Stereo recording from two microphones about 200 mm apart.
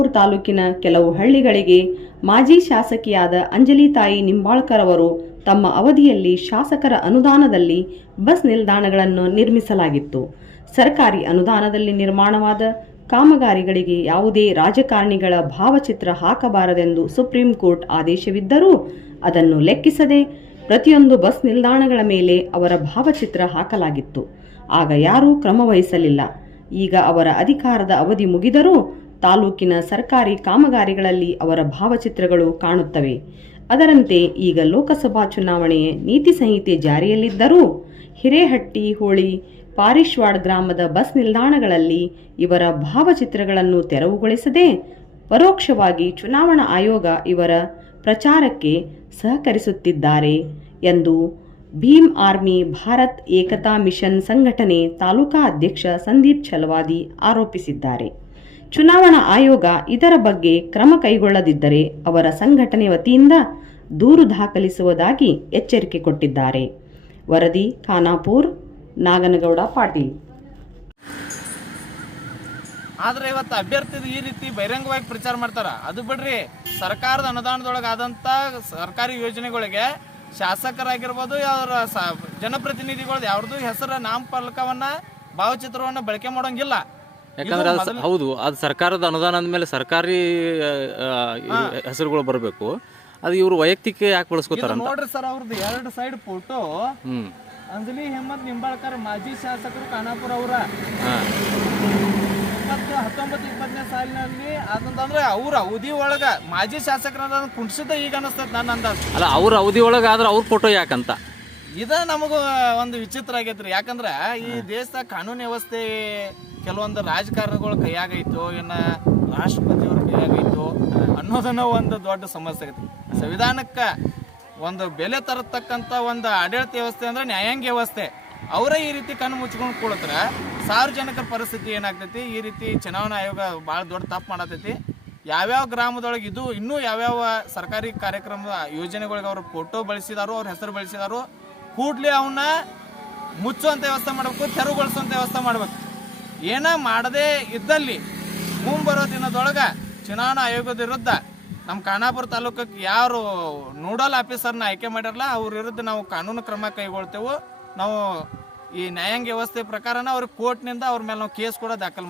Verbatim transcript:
ತಾಲೂಕಿನ ಕೆಲವು ಹಳ್ಳಿಗಳಿಗೆ ಮಾಜಿ ಶಾಸಕಿಯಾದ ಅಂಜಲಿ ತಾಯಿ ನಿಂಬಾಳ್ಕರ್ ಅವರು ತಮ್ಮ ಅವಧಿಯಲ್ಲಿ ಶಾಸಕರ ಅನುದಾನದಲ್ಲಿ ಬಸ್ ನಿಲ್ದಾಣಗಳನ್ನು ನಿರ್ಮಿಸಲಾಗಿತ್ತು. ಸರ್ಕಾರಿ ಅನುದಾನದಲ್ಲಿ ನಿರ್ಮಾಣವಾದ ಕಾಮಗಾರಿಗಳಿಗೆ ಯಾವುದೇ ರಾಜಕಾರಣಿಗಳ ಭಾವಚಿತ್ರ ಹಾಕಬಾರದೆಂದು ಸುಪ್ರೀಂ ಕೋರ್ಟ್ ಆದೇಶವಿದ್ದರೂ ಅದನ್ನು ಲೆಕ್ಕಿಸದೆ ಪ್ರತಿಯೊಂದು ಬಸ್ ನಿಲ್ದಾಣಗಳ ಮೇಲೆ ಅವರ ಭಾವಚಿತ್ರ ಹಾಕಲಾಗಿತ್ತು. ಆಗ ಯಾರೂ ಕ್ರಮ ವಹಿಸಲಿಲ್ಲ. ಈಗ ಅವರ ಅಧಿಕಾರದ ಅವಧಿ ಮುಗಿದರೂ ತಾಲೂಕಿನ ಸರ್ಕಾರಿ ಕಾಮಗಾರಿಗಳಲ್ಲಿ ಅವರ ಭಾವಚಿತ್ರಗಳು ಕಾಣುತ್ತವೆ. ಅದರಂತೆ ಈಗ ಲೋಕಸಭಾ ಚುನಾವಣೆಯ ನೀತಿ ಸಂಹಿತೆ ಜಾರಿಯಲ್ಲಿದ್ದರೂ ಹಿರೇಹಟ್ಟಿ, ಹೋಳಿ, ಪಾರಿಶ್ವಾಡ್ ಗ್ರಾಮದ ಬಸ್ ನಿಲ್ದಾಣಗಳಲ್ಲಿ ಇವರ ಭಾವಚಿತ್ರಗಳನ್ನು ತೆರವುಗೊಳಿಸದೆ ಪರೋಕ್ಷವಾಗಿ ಚುನಾವಣಾ ಆಯೋಗ ಇವರ ಪ್ರಚಾರಕ್ಕೆ ಸಹಕರಿಸುತ್ತಿದ್ದಾರೆ ಎಂದು ಭೀಮ್ ಆರ್ಮಿ ಭಾರತ್ ಏಕತಾ ಮಿಷನ್ ಸಂಘಟನೆ ತಾಲೂಕಾ ಅಧ್ಯಕ್ಷ ಸಂದೀಪ್ ಛಲವಾದಿ ಆರೋಪಿಸಿದ್ದಾರೆ. ಚುನಾವಣಾ ಆಯೋಗ ಇದರ ಬಗ್ಗೆ ಕ್ರಮ ಕೈಗೊಳ್ಳದಿದ್ದರೆ ಅವರ ಸಂಘಟನೆ ವತಿಯಿಂದ ದೂರು ದಾಖಲಿಸುವುದಾಗಿ ಎಚ್ಚರಿಕೆ ಕೊಟ್ಟಿದ್ದಾರೆ. ವರದಿ ಖಾನಾಪುರ್, ನಾಗನಗೌಡ ಪಾಟೀಲ್. ಆದ್ರೆ ಇವತ್ತು ಅಭ್ಯರ್ಥಿ ಈ ರೀತಿ ಬಹಿರಂಗವಾಗಿ ಪ್ರಚಾರ ಮಾಡ್ತಾರ. ಅದು ಬಿಡ್ರಿ, ಸರ್ಕಾರದ ಅನುದಾನದೊಳಗೆ ಆದಂತ ಸರ್ಕಾರಿ ಯೋಜನೆಗಳಿಗೆ ಶಾಸಕರಾಗಿರ್ಬೋದು, ಅವರ ಜನಪ್ರತಿನಿಧಿಗಳು ಯಾವ್ದು ಹೆಸರ ನಾಮಫಲಕವನ್ನ ಭಾವಚಿತ್ರವನ್ನ ಬಳಕೆ ಮಾಡೋಂಗಿಲ್ಲ. ಯಾಕಂದ್ರೆ ಹೌದು, ಅದು ಸರ್ಕಾರದ ಅನುದಾನ ಅಂದ್ಮೇಲೆ ಸರ್ಕಾರಿ ಹೆಸರುಗಳು ಬರಬೇಕು. ಅದು ಇವರು ವೈಯಕ್ತಿಕ ಯಾಕೆ ಬಳಸ್ಕೊತಾರ ನೋಡ್ರಿ ಸರ್. ಅವ್ರದ್ದು ಎರಡು ಸೈಡ್ ಫೋಟೋ ಅಂಜಲಿ ಹೇಮಂತ್ ನಿಂಬಾಳ್ಕರ್ ಮಾಜಿ ಶಾಸಕರು ಖಾನಾಪುರ ಅವರ ಇಪ್ಪತ್ತು ಹತ್ತೊಂಬತ್ತು ಇಪ್ಪತ್ತನೇ ಸಾಲಿನಲ್ಲಿ ಅದಂತಂದ್ರೆ ಅವ್ರ ಅವಧಿ ಒಳಗ ಮಾಜಿ ಶಾಸಕರ ಕುಣಿಸಿದ ಈಗ ಅನಿಸ್ತದ ನನ್ನ ಅಂದಾಜು. ಅಲ್ಲ, ಅವ್ರ ಅವಧಿ ಒಳಗ ಆದ್ರೆ ಅವ್ರ ಫೋಟೋ ಯಾಕಂತ ಇದ ನಮಗ ಒಂದು ವಿಚಿತ್ರ ಆಗೈತ್ರಿ. ಯಾಕಂದ್ರ ಈ ದೇಶದ ಕಾನೂನು ವ್ಯವಸ್ಥೆ ಕೆಲವೊಂದು ರಾಜಕಾರಣಿಗಳ ಕೈಯಾಗೈತೋ ಏನ ರಾಷ್ಟ್ರಪತಿಯವ್ರ ಕೈಯಾಗೈತೋ ಅನ್ನೋದನ್ನ ಒಂದು ದೊಡ್ಡ ಸಮಸ್ಯೆ ಆಗೈತಿ. ಸಂವಿಧಾನಕ್ಕ ಒಂದು ಬೆಲೆ ತರತಕ್ಕಂತ ಒಂದು ಆಡಳಿತ ವ್ಯವಸ್ಥೆ ಅಂದ್ರೆ ನ್ಯಾಯಾಂಗ ವ್ಯವಸ್ಥೆ. ಅವರೇ ಈ ರೀತಿ ಕಣ್ಣು ಮುಚ್ಕೊಂಡು ಕೂಡತ್ರ ಸಾರ್ವಜನಿಕರ ಪರಿಸ್ಥಿತಿ ಏನಾಗ್ತೈತಿ? ಈ ರೀತಿ ಚುನಾವಣಾ ಆಯೋಗ ಭಾಳ ದೊಡ್ಡ ತಪ್ಪು ಮಾಡತೈತಿ. ಯಾವ್ಯಾವ ಗ್ರಾಮದೊಳಗೆ ಇದು ಇನ್ನೂ ಯಾವ್ಯಾವ ಸರ್ಕಾರಿ ಕಾರ್ಯಕ್ರಮದ ಯೋಜನೆಗಳಿಗೆ ಅವ್ರ ಫೋಟೋ ಬಳಸಿದಾರೋ, ಅವ್ರ ಹೆಸರು ಬಳಸಿದಾರೋ, ಕೂಡ್ಲಿ ಅವನ್ನ ಮುಚ್ಚುವಂತ ವ್ಯವಸ್ಥೆ ಮಾಡಬೇಕು, ತೆರವುಗೊಳಿಸುವಂತ ವ್ಯವಸ್ಥೆ ಮಾಡ್ಬೇಕು. ಏನ ಮಾಡದೇ ಇದ್ದಲ್ಲಿ ಮುಂಬರೋ ದಿನದೊಳಗ ಚುನಾವಣಾ ಆಯೋಗದ ವಿರುದ್ಧ ನಮ್ಮ ಖಾನಾಪುರ ತಾಲೂಕಕ್ಕೆ ಯಾರು ನೋಡಲ್ ಆಫೀಸರ್ನ ಆಯ್ಕೆ ಮಾಡಿರಲ್ಲ ಅವ್ರ ವಿರುದ್ಧ ನಾವು ಕಾನೂನು ಕ್ರಮ ಕೈಗೊಳ್ತೇವೆ. ನಾವು ಈ ನ್ಯಾಯಾಂಗ ವ್ಯವಸ್ಥೆ ಪ್ರಕಾರನ ಅವ್ರ ಕೋರ್ಟ್ನಿಂದ ಅವ್ರ ಮೇಲೆ ನಾವು ಕೇಸ್ ಕೂಡ ದಾಖಲು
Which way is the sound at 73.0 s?
5° left (ahead or behind).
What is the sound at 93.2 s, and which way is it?
Speech, 10° right (ahead or behind).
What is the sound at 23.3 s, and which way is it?
A woman's voice, 40° left (ahead or behind).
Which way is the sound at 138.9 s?
Centre (ahead or behind).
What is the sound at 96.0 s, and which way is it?
Speech, 5° left (ahead or behind).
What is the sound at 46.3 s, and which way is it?
Speech, 40° left (ahead or behind).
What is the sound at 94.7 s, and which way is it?
Speech, 5° left (ahead or behind).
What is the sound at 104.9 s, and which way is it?
Speech, centre (ahead or behind).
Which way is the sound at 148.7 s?
Centre (ahead or behind).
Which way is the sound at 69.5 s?
25° left (ahead or behind).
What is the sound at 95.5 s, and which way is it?
Speech, 5° right (ahead or behind).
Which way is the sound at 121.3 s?
5° left (ahead or behind).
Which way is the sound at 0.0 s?
30° left (ahead or behind).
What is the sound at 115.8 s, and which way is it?
Speech, 5° left (ahead or behind).